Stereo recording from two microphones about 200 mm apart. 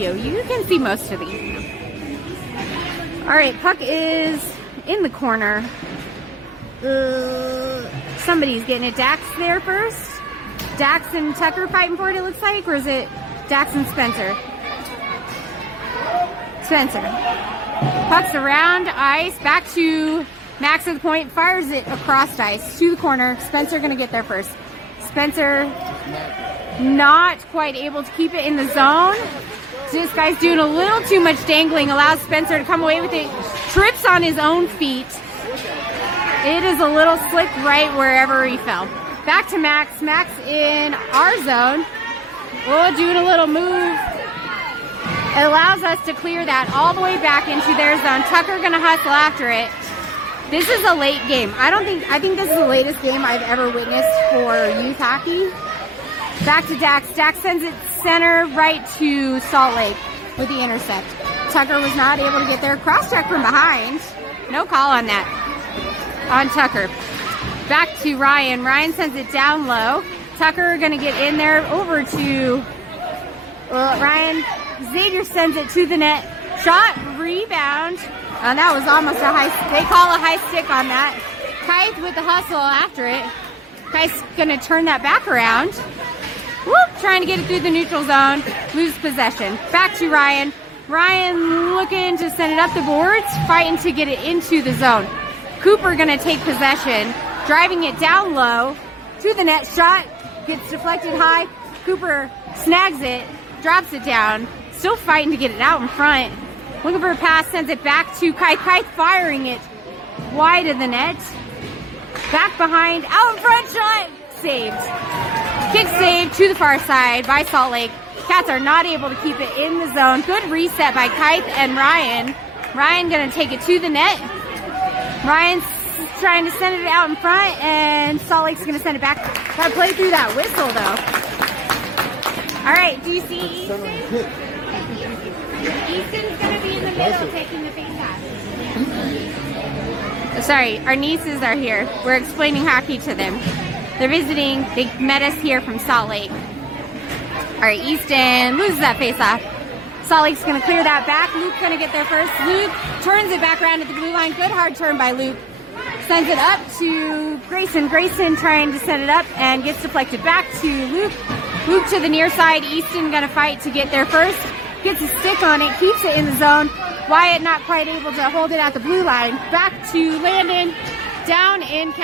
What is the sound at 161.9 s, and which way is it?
A woman's voice, centre (ahead or behind).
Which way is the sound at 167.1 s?
Centre (ahead or behind).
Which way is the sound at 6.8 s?
15° right (ahead or behind).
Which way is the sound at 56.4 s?
15° left (ahead or behind).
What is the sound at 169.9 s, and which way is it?
Speech, 30° right (ahead or behind).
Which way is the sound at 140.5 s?
Centre (ahead or behind).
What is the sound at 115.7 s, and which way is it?
A woman's voice, 5° right (ahead or behind).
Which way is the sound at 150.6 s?
15° right (ahead or behind).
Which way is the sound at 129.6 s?
15° left (ahead or behind).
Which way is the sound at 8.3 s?
15° right (ahead or behind).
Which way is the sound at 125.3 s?
5° right (ahead or behind).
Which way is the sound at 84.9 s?
Centre (ahead or behind).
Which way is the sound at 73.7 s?
15° right (ahead or behind).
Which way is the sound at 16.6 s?
15° right (ahead or behind).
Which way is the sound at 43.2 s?
25° right (ahead or behind).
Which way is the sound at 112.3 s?
10° right (ahead or behind).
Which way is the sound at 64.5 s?
Centre (ahead or behind).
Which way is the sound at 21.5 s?
15° left (ahead or behind).